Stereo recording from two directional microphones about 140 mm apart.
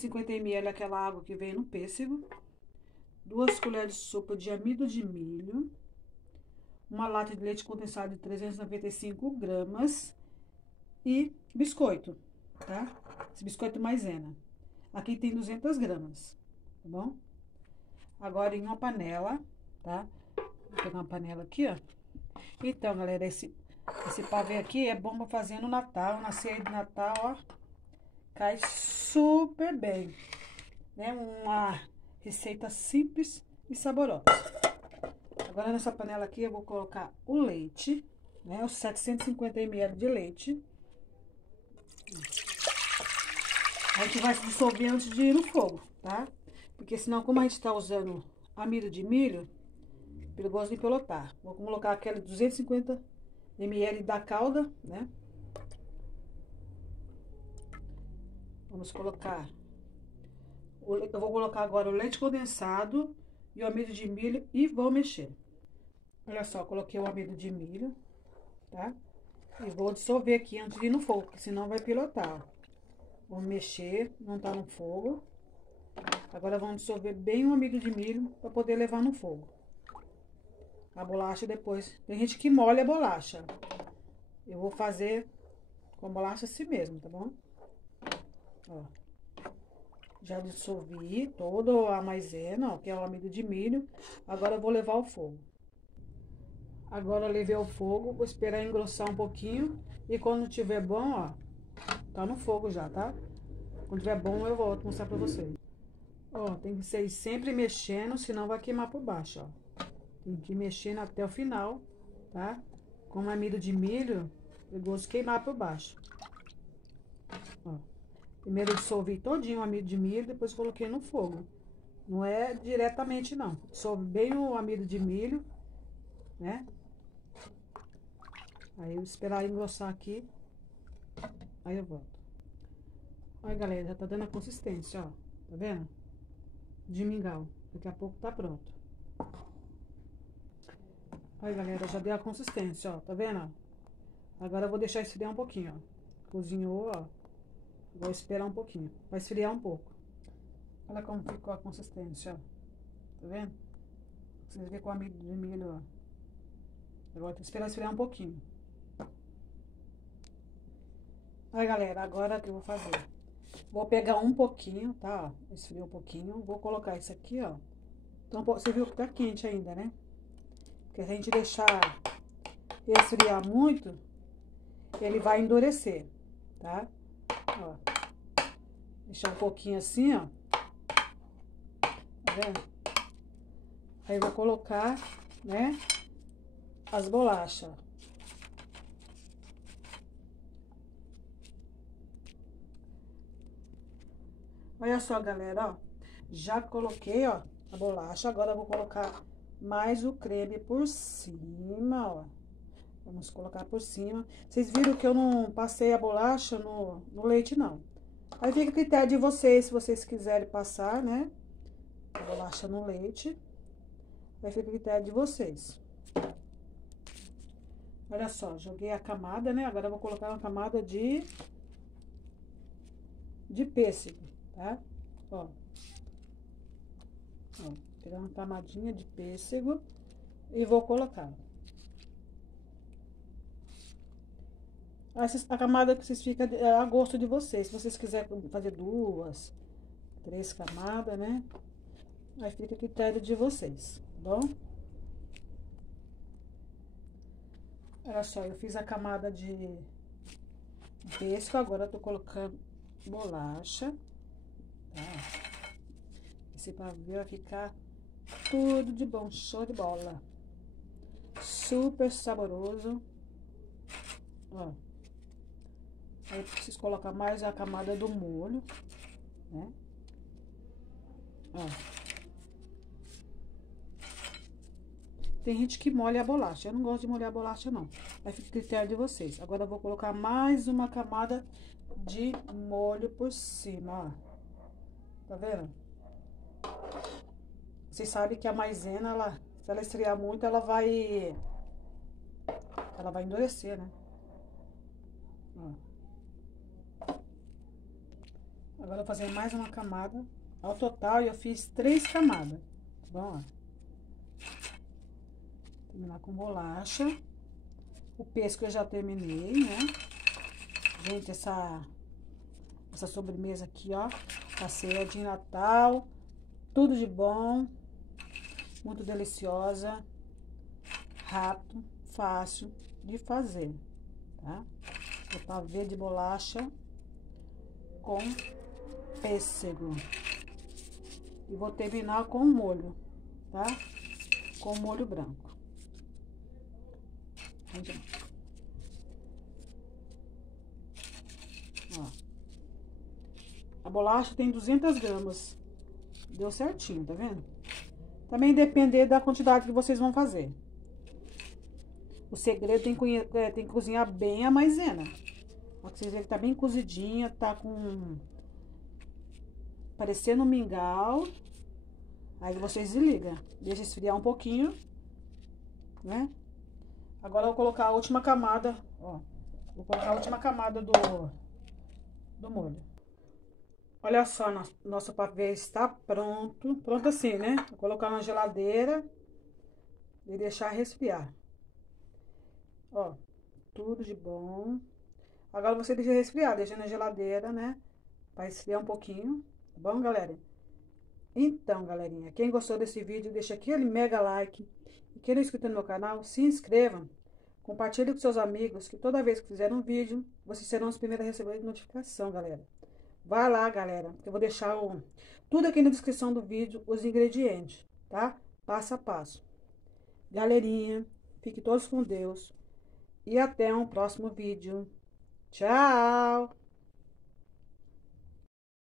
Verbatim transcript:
cinquenta mililitros aquela água que vem no pêssego, duas colheres de sopa de amido de milho, uma lata de leite condensado de trezentos e noventa e cinco gramas e biscoito, tá? Esse biscoito maisena. Aqui tem duzentas gramas, tá bom? Agora, em uma panela, tá? Vou pegar uma panela aqui, ó. Então, galera, esse, esse pavê aqui é bom pra fazer no Natal, na ceia de Natal, ó. Cai super bem, né? Uma receita simples e saborosa. Agora, nessa panela aqui, eu vou colocar o leite, né? Os setecentos e cinquenta mililitros de leite. A gente vai se dissolver antes de ir no fogo, tá? Porque senão, como a gente tá usando amido de milho, perigoso de empelotar. Vou colocar aquele duzentos e cinquenta mililitros da calda, né? Vamos colocar... Eu vou colocar agora o leite condensado e o amido de milho e vou mexer. Olha só, coloquei o amido de milho, tá? E vou dissolver aqui antes de ir no fogo, porque senão vai pilotar. Vamos mexer, não tá no fogo. Agora vamos dissolver bem o amido de milho para poder levar no fogo. A bolacha depois. Tem gente que molha a bolacha. Eu vou fazer com a bolacha assim mesmo, tá bom? Ó. Já dissolvi toda a maisena, ó, que é o amido de milho. Agora eu vou levar ao fogo. Agora eu levei ao fogo, vou esperar engrossar um pouquinho. E quando tiver bom, ó, tá no fogo já, tá? Quando tiver bom, eu volto mostrar pra vocês. Ó, tem que ser sempre mexendo, senão vai queimar por baixo, ó. Tem que ir mexendo até o final, tá? Com o amido de milho, eu gosto de queimar por baixo. Ó. Primeiro eu dissolvi todinho o amido de milho, depois coloquei no fogo. Não é diretamente, não. Dissolve bem o amido de milho, né? Aí eu vou esperar engrossar aqui. Aí eu volto. Olha, galera, já tá dando a consistência, ó. Tá vendo? De mingau. Daqui a pouco tá pronto. Olha, galera, já deu a consistência, ó. Tá vendo? Agora eu vou deixar esfriar um pouquinho, ó. Cozinhou, ó. Vou esperar um pouquinho. Vai esfriar um pouco. Olha como ficou a consistência, ó. Tá vendo? Vocês veem com o amido de milho, ó. Agora tem que esperar esfriar um pouquinho. Aí, galera, agora o que eu vou fazer? Vou pegar um pouquinho, tá? Esfriou um pouquinho. Vou colocar isso aqui, ó. Então, você viu que tá quente ainda, né? Porque se a gente deixar esfriar muito, ele vai endurecer, tá? Ó. Deixar um pouquinho assim, ó. Tá vendo? Aí eu vou colocar, né? As bolachas. Olha só, galera, ó. Já coloquei, ó, a bolacha. Agora eu vou colocar mais o creme por cima, ó. Vamos colocar por cima. Vocês viram que eu não passei a bolacha no, no leite, não. Aí fica a critério de vocês, se vocês quiserem passar, né? A bolacha no leite. Vai ficar a critério de vocês. Olha só, joguei a camada, né? Agora eu vou colocar uma camada de... De pêssego, tá? Ó. Ó, vou pegar uma camadinha de pêssego e vou colocar. A camada que vocês ficam a gosto de vocês. Se vocês quiserem fazer duas, três camadas, né? Aí fica a critério de vocês, tá bom? Olha só, eu fiz a camada de pêssego, agora eu tô colocando bolacha, tá? Esse pavê vai ficar tudo de bom, show de bola. Super saboroso. Ó. Aí eu preciso colocar mais a camada do molho, né? Ó. Tem gente que molha a bolacha. Eu não gosto de molhar a bolacha, não. Vai ficar a critério de vocês. Agora eu vou colocar mais uma camada de molho por cima, ó. Tá vendo? Vocês sabem que a maisena, ela, se ela esfriar muito, ela vai... Ela vai endurecer, né? Ó. Agora eu vou fazer mais uma camada. Ao total, eu fiz três camadas. Tá bom? Ó. Terminar com bolacha. O pêssego eu já terminei, né? Gente, essa, essa sobremesa aqui, ó. Tá ceia de Natal. Tudo de bom. Muito deliciosa. Rápido, fácil de fazer, tá? O pavê de bolacha com pêssego. E vou terminar com molho, tá? Com molho branco. Ó. A bolacha tem duzentas gramas. Deu certinho, tá vendo? Também depender da quantidade que vocês vão fazer. O segredo tem que, é, tem que cozinhar bem a maisena. Ó, vocês verem que tá bem cozidinha, tá com... parecendo um mingau. Aí vocês desligam. Deixa esfriar um pouquinho, né? Agora eu vou colocar a última camada, ó. Vou colocar a última camada do, do molho. Olha só, nosso, nosso pavê está pronto. Pronto assim, né? Vou colocar na geladeira e deixar resfriar. Ó, tudo de bom. Agora você deixa resfriar, deixa na geladeira, né? Pra esfriar um pouquinho, tá bom, galera? Então, galerinha, quem gostou desse vídeo, deixa aquele mega like. E quem não é inscrito no meu canal, se inscreva. Compartilhe com seus amigos, que toda vez que fizer um vídeo, vocês serão os primeiros a receber notificação, galera. Vai lá, galera, eu vou deixar o, tudo aqui na descrição do vídeo, os ingredientes, tá? Passo a passo. Galerinha, fiquem todos com Deus. E até um próximo vídeo. Tchau!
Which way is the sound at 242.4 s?
25° left (ahead or behind).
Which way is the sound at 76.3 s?
10° left (ahead or behind).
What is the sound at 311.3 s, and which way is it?
Speech, 25° left (ahead or behind).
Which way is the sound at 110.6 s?
10° left (ahead or behind).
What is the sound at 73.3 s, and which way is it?
Speech, 10° left (ahead or behind).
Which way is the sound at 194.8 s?
Centre (ahead or behind).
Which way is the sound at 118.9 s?
15° left (ahead or behind).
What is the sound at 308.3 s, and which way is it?
Speech, 25° left (ahead or behind).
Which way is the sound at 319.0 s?
25° left (ahead or behind).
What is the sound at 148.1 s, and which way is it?
Speech, 15° left (ahead or behind).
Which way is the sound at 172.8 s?
15° left (ahead or behind).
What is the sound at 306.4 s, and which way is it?
Speech, 25° left (ahead or behind).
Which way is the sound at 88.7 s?
15° left (ahead or behind).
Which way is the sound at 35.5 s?
5° left (ahead or behind).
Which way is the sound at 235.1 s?
25° left (ahead or behind).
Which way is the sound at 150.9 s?
20° left (ahead or behind).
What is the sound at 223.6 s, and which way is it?
A woman's voice, 25° left (ahead or behind).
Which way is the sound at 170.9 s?
20° left (ahead or behind).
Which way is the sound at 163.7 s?
20° left (ahead or behind).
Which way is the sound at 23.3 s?
5° right (ahead or behind).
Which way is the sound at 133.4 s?
Centre (ahead or behind).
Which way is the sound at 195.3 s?
15° right (ahead or behind).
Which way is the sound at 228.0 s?
25° left (ahead or behind).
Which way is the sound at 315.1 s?
25° left (ahead or behind).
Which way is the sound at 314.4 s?
65° left (ahead or behind).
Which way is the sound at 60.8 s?
Centre (ahead or behind).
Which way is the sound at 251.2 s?
20° left (ahead or behind).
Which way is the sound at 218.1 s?
20° right (ahead or behind).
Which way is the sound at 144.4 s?
15° left (ahead or behind).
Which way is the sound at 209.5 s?
15° left (ahead or behind).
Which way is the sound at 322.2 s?
25° left (ahead or behind).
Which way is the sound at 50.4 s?
Centre (ahead or behind).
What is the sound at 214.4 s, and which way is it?
A woman's voice, 25° left (ahead or behind).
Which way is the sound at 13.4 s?
Centre (ahead or behind).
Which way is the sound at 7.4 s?
Centre (ahead or behind).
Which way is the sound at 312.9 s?
20° left (ahead or behind).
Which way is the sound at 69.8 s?
10° left (ahead or behind).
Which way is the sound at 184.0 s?
20° left (ahead or behind).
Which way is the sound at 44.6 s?
10° left (ahead or behind).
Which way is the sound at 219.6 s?
5° left (ahead or behind).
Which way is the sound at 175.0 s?
15° left (ahead or behind).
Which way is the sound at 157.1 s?
15° left (ahead or behind).